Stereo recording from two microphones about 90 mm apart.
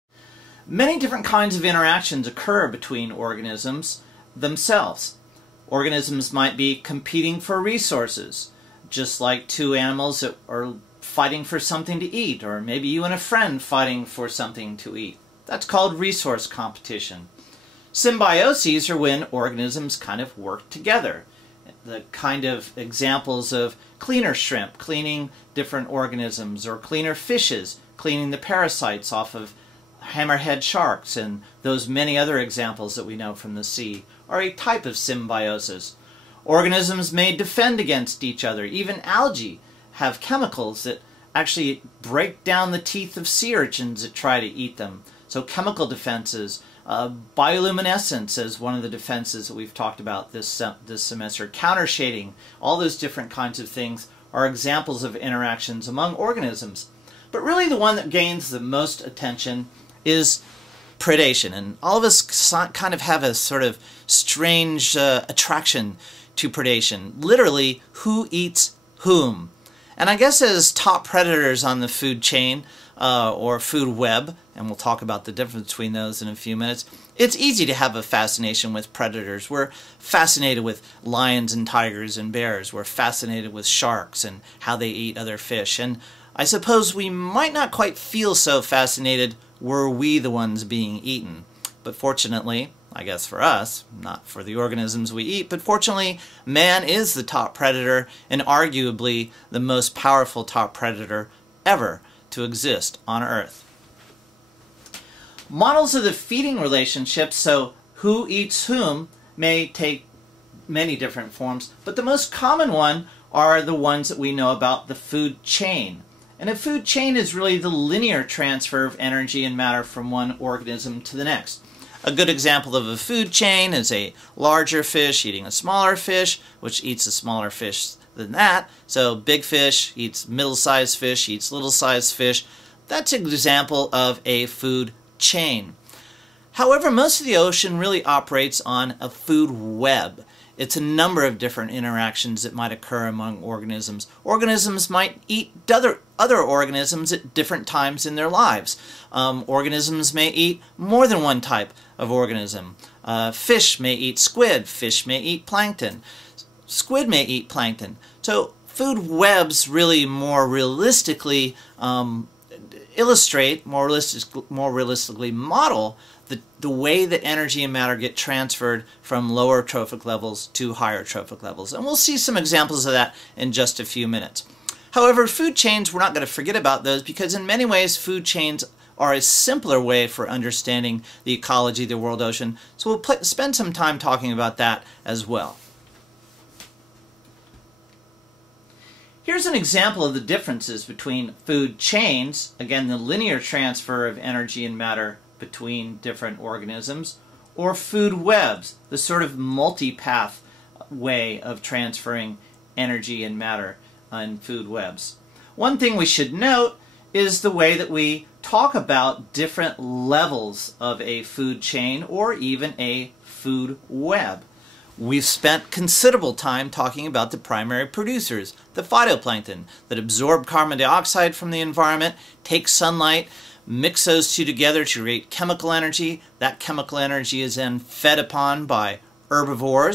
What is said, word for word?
Many different kinds of interactions occur between organisms themselves. Organisms might be competing for resources, just like two animals that are fighting for something to eat, or maybe you and a friend fighting for something to eat. That's called resource competition. Symbioses are when organisms kind of work together. The kind of examples of cleaner shrimp cleaning different organisms, or cleaner fishes cleaning the parasites off of hammerhead sharks, and those many other examples that we know from the sea, are a type of symbiosis. Organisms may defend against each other. Even algae have chemicals that actually break down the teeth of sea urchins that try to eat them. So chemical defenses, uh, bioluminescence is one of the defenses that we've talked about this, uh, this semester, countershading, all those different kinds of things are examples of interactions among organisms. But really the one that gains the most attention is predation, and all of us kind of have a sort of strange uh, attraction to predation. Literally, who eats whom? And I guess as top predators on the food chain uh, or food web, and we'll talk about the difference between those in a few minutes, it's easy to have a fascination with predators. We're fascinated with lions and tigers and bears. We're fascinated with sharks and how they eat other fish. And I suppose we might not quite feel so fascinated were we the ones being eaten. But fortunately, I guess for us, not for the organisms we eat, but fortunately, man is the top predator and arguably the most powerful top predator ever to exist on Earth. Models of the feeding relationship, so who eats whom, may take many different forms, but the most common one are the ones that we know about the food chain. And a food chain is really the linear transfer of energy and matter from one organism to the next. A good example of a food chain is a larger fish eating a smaller fish, which eats a smaller fish than that. So big fish eats middle-sized fish, eats little-sized fish. That's an example of a food chain. However, most of the ocean really operates on a food web. It's a number of different interactions that might occur among organisms. Organisms might eat other, other organisms at different times in their lives. Um, organisms may eat more than one type of organism. Uh, fish may eat squid. Fish may eat plankton. Squid may eat plankton. So food webs really more realistically um, illustrate, more, realistic, more realistically model The, the way that energy and matter get transferred from lower trophic levels to higher trophic levels. And we'll see some examples of that in just a few minutes. However, food chains, we're not going to forget about those because in many ways food chains are a simpler way for understanding the ecology of the world ocean. So we'll put, spend some time talking about that as well. Here's an example of the differences between food chains, again the linear transfer of energy and matter between different organisms, or food webs, the sort of multi-path way of transferring energy and matter in food webs. One thing we should note is the way that we talk about different levels of a food chain or even a food web. We've spent considerable time talking about the primary producers, the phytoplankton, that absorb carbon dioxide from the environment, take sunlight, mix those two together to create chemical energy. That chemical energy is then fed upon by herbivores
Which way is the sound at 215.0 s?
Centre (ahead or behind).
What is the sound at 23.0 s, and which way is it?
Speech, 10° left (ahead or behind).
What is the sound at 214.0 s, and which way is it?
Speech, 10° left (ahead or behind).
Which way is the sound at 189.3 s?
15° left (ahead or behind).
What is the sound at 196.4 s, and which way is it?
Speech, 15° left (ahead or behind).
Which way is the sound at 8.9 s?
15° left (ahead or behind).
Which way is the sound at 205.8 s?
10° left (ahead or behind).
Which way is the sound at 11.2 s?
10° left (ahead or behind).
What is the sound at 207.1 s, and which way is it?
Speech, 15° left (ahead or behind).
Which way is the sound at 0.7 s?
10° left (ahead or behind).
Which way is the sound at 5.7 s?
15° left (ahead or behind).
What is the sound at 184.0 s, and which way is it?
Speech, centre (ahead or behind).